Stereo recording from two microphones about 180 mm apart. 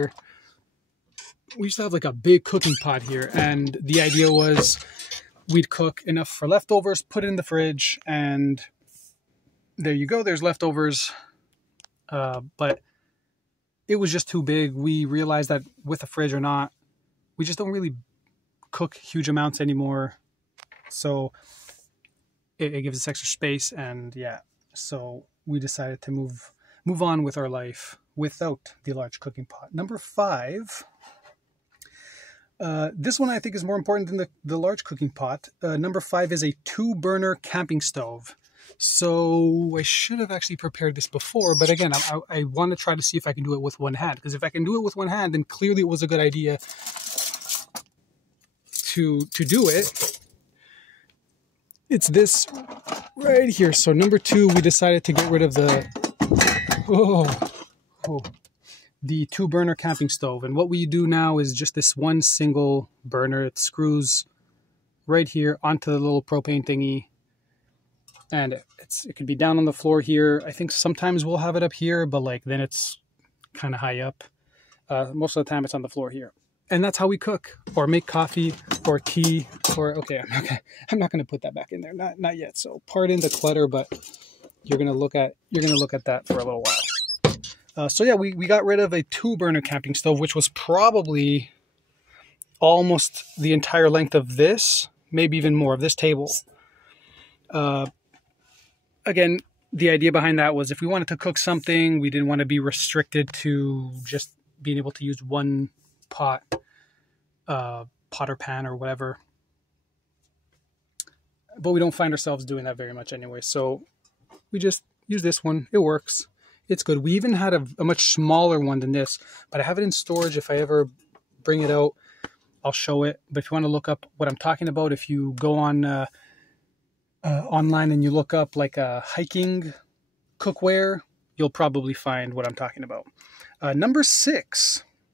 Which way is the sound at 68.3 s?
25° left (ahead or behind).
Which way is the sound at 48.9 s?
65° left (ahead or behind).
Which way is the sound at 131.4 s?
5° left (ahead or behind).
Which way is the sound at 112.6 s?
25° left (ahead or behind).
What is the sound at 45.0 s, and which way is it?
Speech, 20° left (ahead or behind).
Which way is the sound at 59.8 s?
25° left (ahead or behind).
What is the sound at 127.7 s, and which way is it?
Speech, 20° left (ahead or behind).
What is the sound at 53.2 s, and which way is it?
Speech, 45° left (ahead or behind).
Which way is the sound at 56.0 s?
20° left (ahead or behind).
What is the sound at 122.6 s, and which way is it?
Speech, 5° left (ahead or behind).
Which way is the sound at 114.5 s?
10° left (ahead or behind).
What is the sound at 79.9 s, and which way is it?
Speech, 35° left (ahead or behind).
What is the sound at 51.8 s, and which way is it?
Speech, 50° left (ahead or behind).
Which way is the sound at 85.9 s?
15° left (ahead or behind).